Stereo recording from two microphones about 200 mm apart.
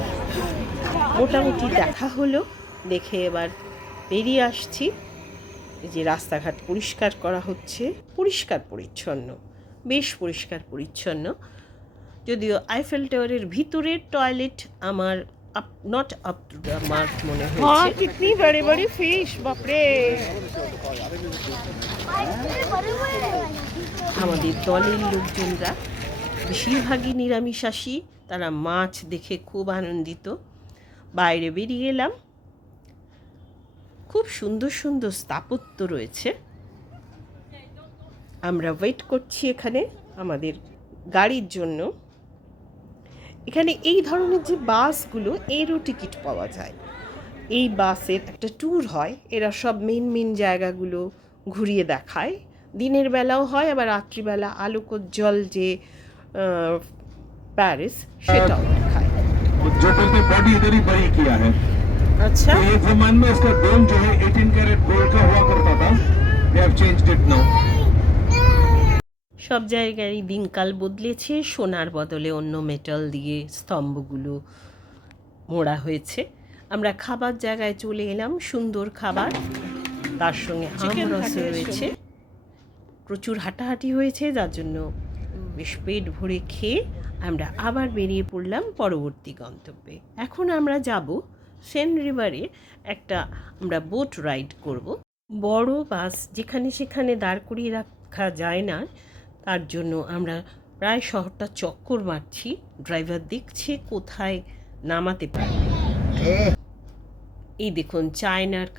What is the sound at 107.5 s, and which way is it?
Speech, centre (ahead or behind).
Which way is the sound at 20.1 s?
45° left (ahead or behind).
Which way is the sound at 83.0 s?
Centre (ahead or behind).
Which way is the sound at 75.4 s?
5° right (ahead or behind).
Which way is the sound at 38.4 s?
5° right (ahead or behind).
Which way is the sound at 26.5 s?
5° right (ahead or behind).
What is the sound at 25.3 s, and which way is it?
Speech, 40° left (ahead or behind).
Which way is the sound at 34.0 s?
5° left (ahead or behind).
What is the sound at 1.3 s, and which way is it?
Speech, centre (ahead or behind).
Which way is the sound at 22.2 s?
Centre (ahead or behind).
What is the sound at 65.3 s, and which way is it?
Vehicle, 35° left (ahead or behind).